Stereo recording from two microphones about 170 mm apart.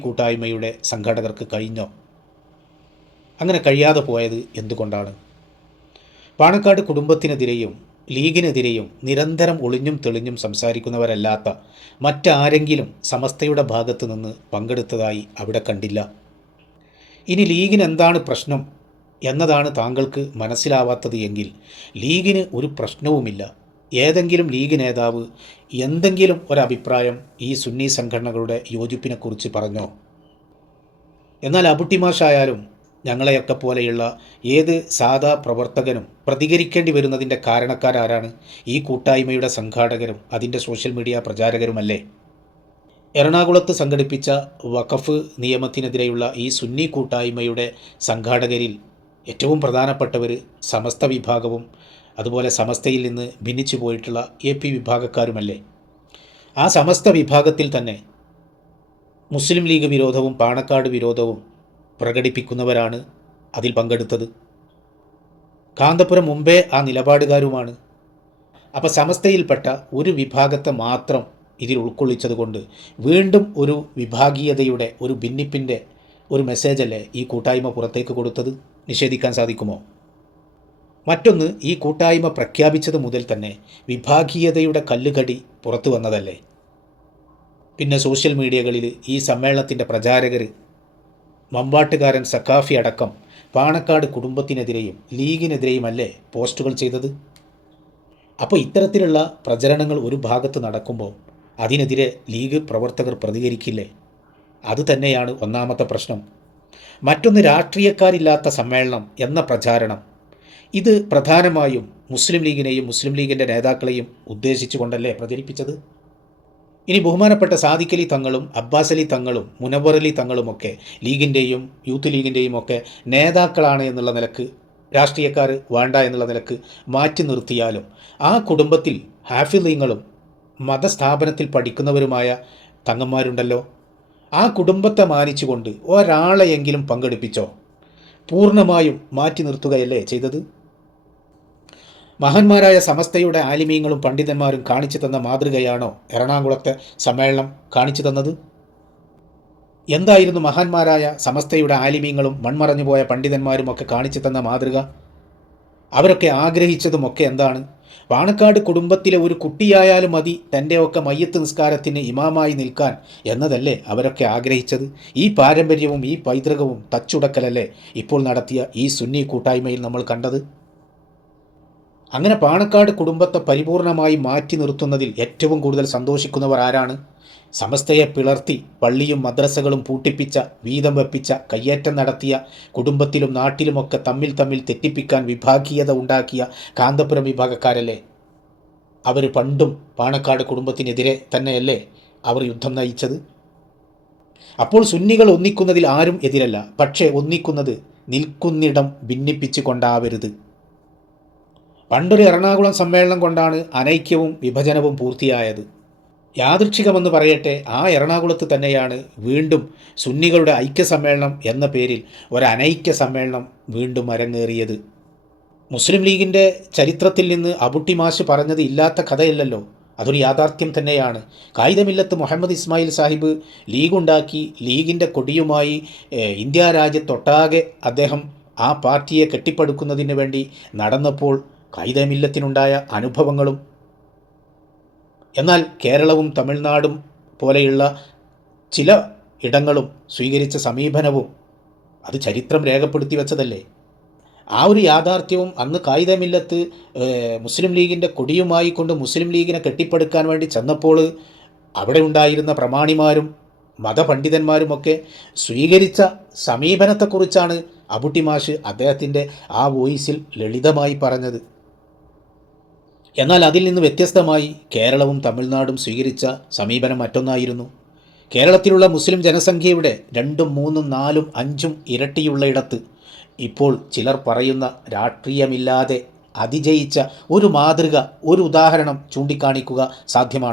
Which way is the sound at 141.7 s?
30° left (ahead or behind).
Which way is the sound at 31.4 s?
40° left (ahead or behind).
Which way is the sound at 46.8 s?
35° left (ahead or behind).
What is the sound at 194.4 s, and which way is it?
Speech, 30° left (ahead or behind).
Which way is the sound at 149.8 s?
35° left (ahead or behind).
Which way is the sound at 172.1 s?
35° left (ahead or behind).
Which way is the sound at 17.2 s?
35° left (ahead or behind).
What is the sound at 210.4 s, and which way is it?
Speech, 35° left (ahead or behind).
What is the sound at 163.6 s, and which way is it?
Speech, 30° left (ahead or behind).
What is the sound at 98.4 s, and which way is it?
Speech, 40° left (ahead or behind).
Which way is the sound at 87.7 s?
35° left (ahead or behind).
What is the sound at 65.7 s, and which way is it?
Speech, 35° left (ahead or behind).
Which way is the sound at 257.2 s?
25° left (ahead or behind).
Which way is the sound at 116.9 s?
35° left (ahead or behind).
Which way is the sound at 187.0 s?
30° left (ahead or behind).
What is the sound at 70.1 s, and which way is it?
Speech, 35° left (ahead or behind).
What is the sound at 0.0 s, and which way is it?
A man's voice, 30° left (ahead or behind).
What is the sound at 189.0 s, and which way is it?
Speech, 30° left (ahead or behind).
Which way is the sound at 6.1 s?
40° left (ahead or behind).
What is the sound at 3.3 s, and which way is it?
A man's voice, 35° left (ahead or behind).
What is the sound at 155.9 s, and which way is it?
Speech, 35° left (ahead or behind).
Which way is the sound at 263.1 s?
35° left (ahead or behind).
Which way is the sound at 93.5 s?
35° left (ahead or behind).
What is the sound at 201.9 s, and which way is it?
Speech, 35° left (ahead or behind).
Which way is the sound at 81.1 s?
35° left (ahead or behind).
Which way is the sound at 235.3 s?
30° left (ahead or behind).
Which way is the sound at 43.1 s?
35° left (ahead or behind).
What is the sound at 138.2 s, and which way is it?
Speech, 35° left (ahead or behind).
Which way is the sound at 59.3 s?
35° left (ahead or behind).